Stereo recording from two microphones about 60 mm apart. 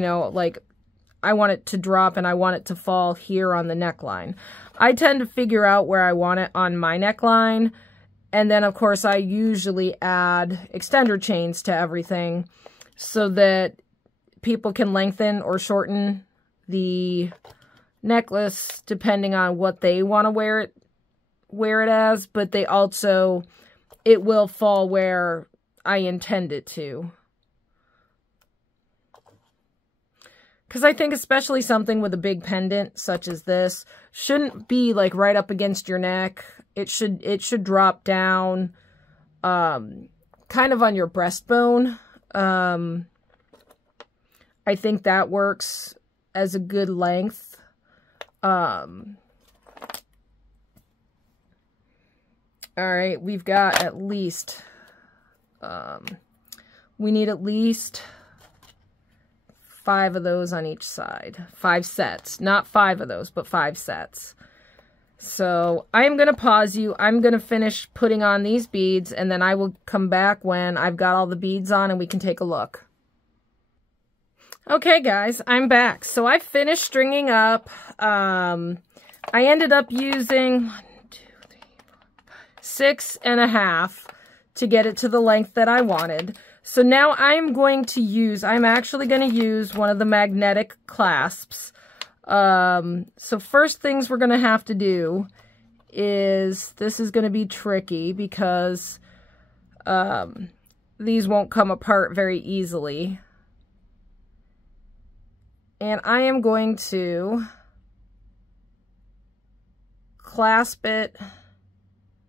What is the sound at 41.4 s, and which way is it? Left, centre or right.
Speech, left.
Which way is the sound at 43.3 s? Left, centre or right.
Left.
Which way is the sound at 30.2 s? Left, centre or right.
Left.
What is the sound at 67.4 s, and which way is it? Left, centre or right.
Speech, left.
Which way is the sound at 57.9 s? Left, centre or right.
Centre.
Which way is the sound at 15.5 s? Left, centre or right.
Left.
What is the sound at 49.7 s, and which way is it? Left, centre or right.
Coin, left.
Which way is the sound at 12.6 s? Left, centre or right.
Left.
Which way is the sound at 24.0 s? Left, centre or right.
Centre.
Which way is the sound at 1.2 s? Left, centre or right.
Left.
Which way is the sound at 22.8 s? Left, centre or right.
Left.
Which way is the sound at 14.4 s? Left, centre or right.
Left.